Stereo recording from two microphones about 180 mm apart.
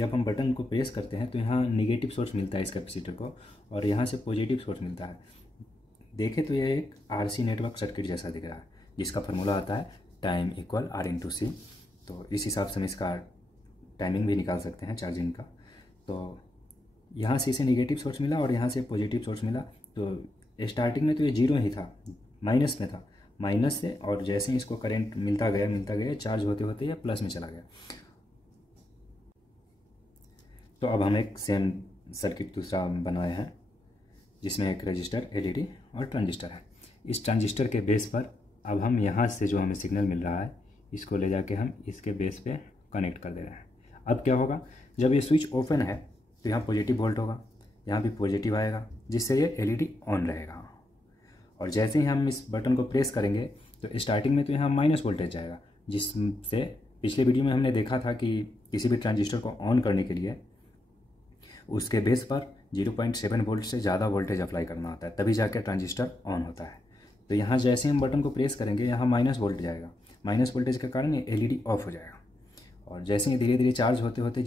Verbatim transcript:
जब हम बटन को प्रेस करते हैं तो यहाँ निगेटिव सोर्स मिलता है इस कैपेसिटर को और यहाँ से पॉजिटिव सोर्स मिलता है। देखें तो यह एक आरसी नेटवर्क सर्किट जैसा दिख रहा है, जिसका फार्मूला आता है टाइम इक्वल आर इंटू सी। तो इस हिसाब से हम इसका टाइमिंग भी निकाल सकते हैं चार्जिंग का। तो यहाँ से इसे निगेटिव सोर्स मिला और यहाँ से पॉजिटिव सोर्स मिला। तो स्टार्टिंग में तो ये जीरो ही था, माइनस में था, माइनस से और जैसे ही इसको करंट मिलता गया मिलता गया चार्ज होते होते ये प्लस में चला गया। तो अब हम एक सेम सर्किट दूसरा बनाए हैं जिसमें एक रजिस्टर, एलईडी और ट्रांजिस्टर है। इस ट्रांजिस्टर के बेस पर अब हम यहाँ से जो हमें सिग्नल मिल रहा है इसको ले जाके हम इसके बेस पे कनेक्ट कर दे रहे हैं। अब क्या होगा, जब ये स्विच ओपन है तो यहाँ पॉजिटिव वोल्ट होगा, यहाँ भी पॉजिटिव आएगा, जिससे ये एलईडी ऑन रहेगा। और जैसे ही हम इस बटन को प्रेस करेंगे तो स्टार्टिंग में तो यहाँ माइनस वोल्टेज जाएगा, जिससे पिछले वीडियो में हमने देखा था कि किसी भी ट्रांजिस्टर को ऑन करने के लिए उसके बेस पर ज़ीरो पॉइंट सेवन वोल्ट से ज़्यादा वोल्टेज अप्लाई करना होता है, तभी जाकर ट्रांजिस्टर ऑन होता है। तो यहाँ जैसे हम बटन को प्रेस करेंगे यहाँ माइनस वोल्ट जाएगा, माइनस वोल्टेज के कारण ये एलईडी ऑफ हो जाएगा। और जैसे ही धीरे धीरे चार्ज होते होते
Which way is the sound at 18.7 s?
20° left (ahead or behind).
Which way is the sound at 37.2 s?
35° left (ahead or behind).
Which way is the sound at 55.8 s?
30° left (ahead or behind).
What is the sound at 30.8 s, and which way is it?
Speech, 25° left (ahead or behind).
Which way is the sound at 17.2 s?
25° left (ahead or behind).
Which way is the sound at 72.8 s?
25° left (ahead or behind).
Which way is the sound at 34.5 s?
25° left (ahead or behind).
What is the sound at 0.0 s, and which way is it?
Speech, 20° left (ahead or behind).